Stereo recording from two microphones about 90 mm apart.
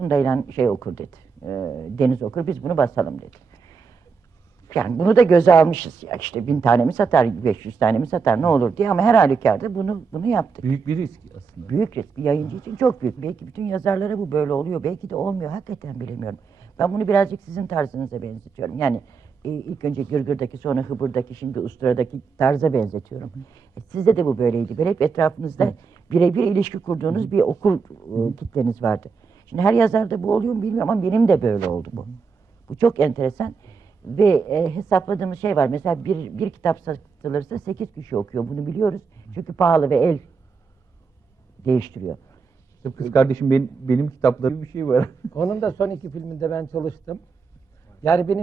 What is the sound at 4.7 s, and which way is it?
A man's voice, 35° left (ahead or behind).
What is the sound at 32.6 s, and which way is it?
A man's voice, 40° left (ahead or behind).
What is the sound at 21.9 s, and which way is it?
Speech, 30° left (ahead or behind).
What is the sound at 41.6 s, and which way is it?
A man's voice, 35° left (ahead or behind).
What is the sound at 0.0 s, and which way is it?
A man's voice, 35° left (ahead or behind).